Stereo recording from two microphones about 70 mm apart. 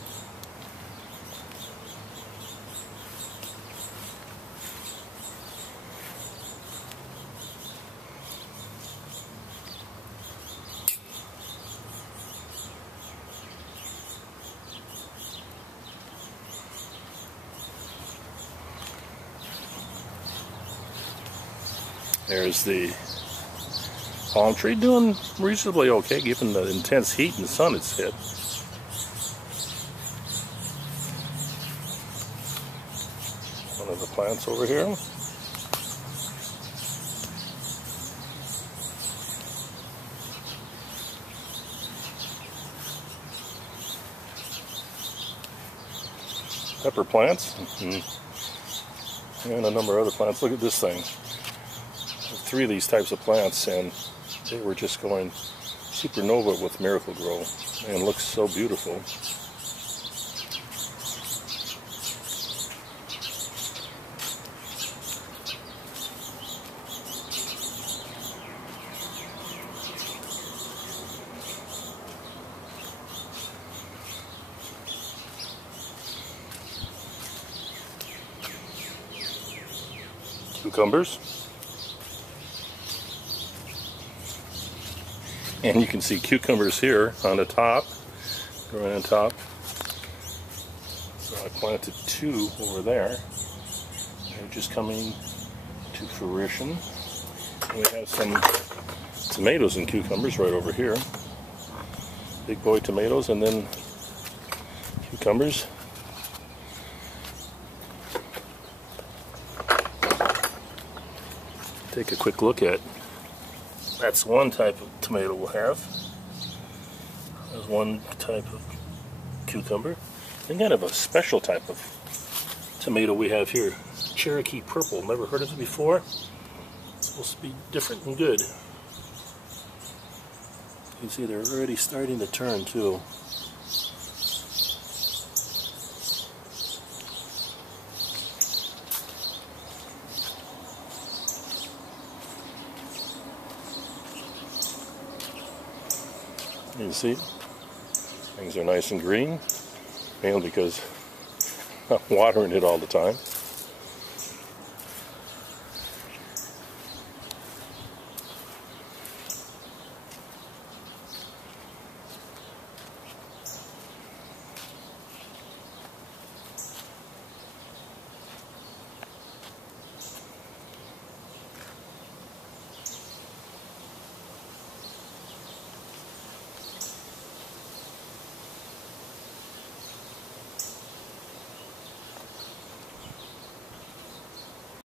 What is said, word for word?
There's the palm tree doing reasonably okay given the intense heat and sun it's hit. One of the plants over here. Pepper plants. Mm-hmm. And a number of other plants. Look at this thing. Three of these types of plants, and they were just going supernova with Miracle-Gro, and looks so beautiful. Cucumbers. And you can see cucumbers here on the top, growing on top. So I planted two over there. They're just coming to fruition. And we have some tomatoes and cucumbers right over here. Big boy tomatoes and then cucumbers. Take a quick look at. That's one type of tomato we'll have. There's one type of cucumber. And kind of a special type of tomato we have here. Cherokee purple. Never heard of it before. It's supposed to be different and good. You can see they're already starting to turn too. You can see things are nice and green, mainly because I'm watering it all the time.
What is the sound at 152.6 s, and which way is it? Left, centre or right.
Speech, centre.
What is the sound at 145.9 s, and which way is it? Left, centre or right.
Bird, centre.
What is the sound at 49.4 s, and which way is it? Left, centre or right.
Speech, centre.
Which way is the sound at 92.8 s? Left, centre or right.
Centre.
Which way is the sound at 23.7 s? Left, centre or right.
Centre.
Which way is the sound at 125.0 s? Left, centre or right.
Centre.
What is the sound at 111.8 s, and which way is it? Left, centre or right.
Speech, centre.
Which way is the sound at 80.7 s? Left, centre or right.
Centre.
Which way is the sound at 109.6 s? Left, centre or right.
Left.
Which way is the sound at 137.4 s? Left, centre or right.
Right.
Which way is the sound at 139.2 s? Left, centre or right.
Right.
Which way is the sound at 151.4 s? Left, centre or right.
Centre.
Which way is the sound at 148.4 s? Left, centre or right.
Centre.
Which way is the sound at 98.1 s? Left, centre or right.
Centre.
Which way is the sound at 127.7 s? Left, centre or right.
Centre.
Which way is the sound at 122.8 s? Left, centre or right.
Centre.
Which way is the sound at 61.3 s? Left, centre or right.
Centre.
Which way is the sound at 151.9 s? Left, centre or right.
Left.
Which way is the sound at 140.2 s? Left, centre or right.
Right.